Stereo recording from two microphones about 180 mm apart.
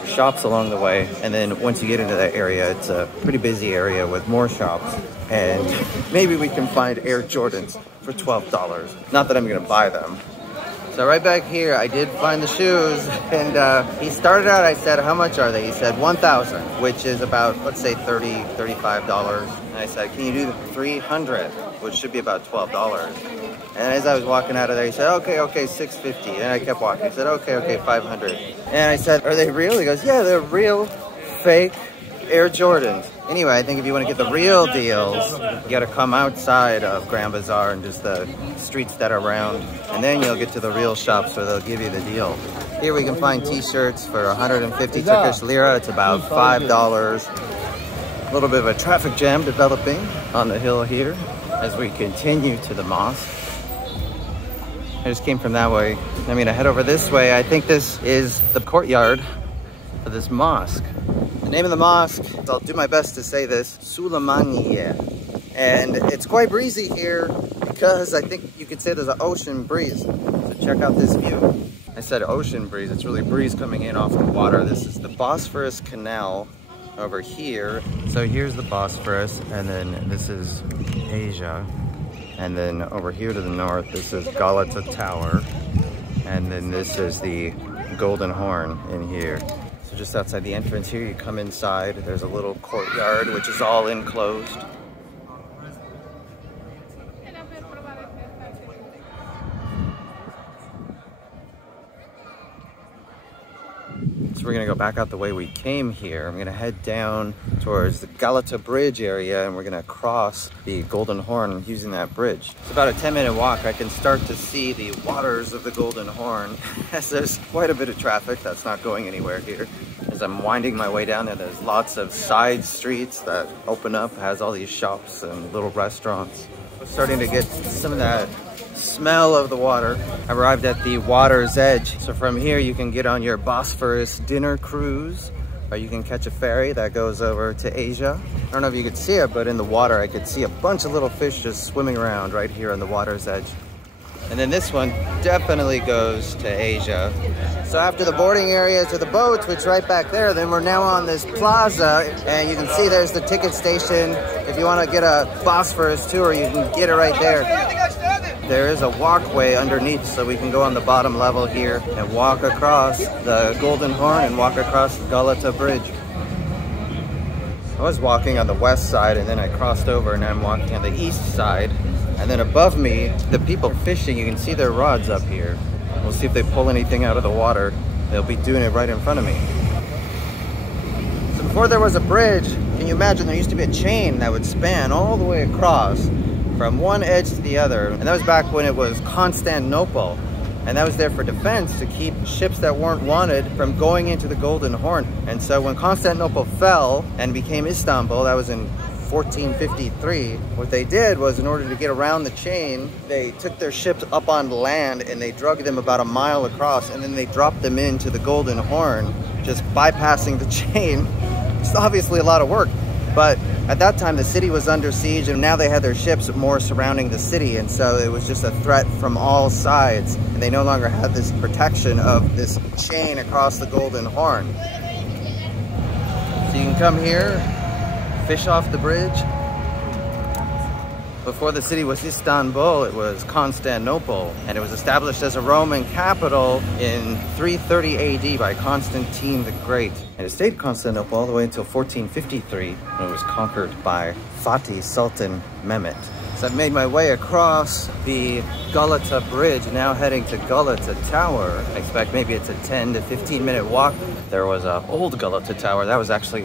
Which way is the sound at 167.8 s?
15° left (ahead or behind).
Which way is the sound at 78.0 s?
10° right (ahead or behind).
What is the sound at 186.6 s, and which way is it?
Speech, centre (ahead or behind).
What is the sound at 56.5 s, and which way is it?
Speech, 5° right (ahead or behind).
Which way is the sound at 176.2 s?
10° left (ahead or behind).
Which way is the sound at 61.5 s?
20° left (ahead or behind).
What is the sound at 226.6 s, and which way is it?
Speech, 10° left (ahead or behind).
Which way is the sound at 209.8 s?
5° left (ahead or behind).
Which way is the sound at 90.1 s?
15° left (ahead or behind).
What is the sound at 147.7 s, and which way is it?
Speech, 15° left (ahead or behind).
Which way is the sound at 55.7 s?
5° left (ahead or behind).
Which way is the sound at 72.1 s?
5° left (ahead or behind).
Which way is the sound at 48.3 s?
15° left (ahead or behind).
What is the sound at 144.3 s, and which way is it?
Speech, centre (ahead or behind).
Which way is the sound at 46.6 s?
15° left (ahead or behind).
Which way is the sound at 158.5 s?
10° left (ahead or behind).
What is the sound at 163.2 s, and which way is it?
Speech, 10° left (ahead or behind).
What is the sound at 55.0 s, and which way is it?
Speech, 5° right (ahead or behind).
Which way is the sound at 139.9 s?
15° left (ahead or behind).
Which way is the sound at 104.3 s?
10° left (ahead or behind).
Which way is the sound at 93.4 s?
10° left (ahead or behind).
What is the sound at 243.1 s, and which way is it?
Speech, 10° left (ahead or behind).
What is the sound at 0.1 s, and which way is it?
Speech, 10° left (ahead or behind).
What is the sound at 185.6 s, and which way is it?
Speech, centre (ahead or behind).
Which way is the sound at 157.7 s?
Centre (ahead or behind).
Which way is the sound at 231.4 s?
10° left (ahead or behind).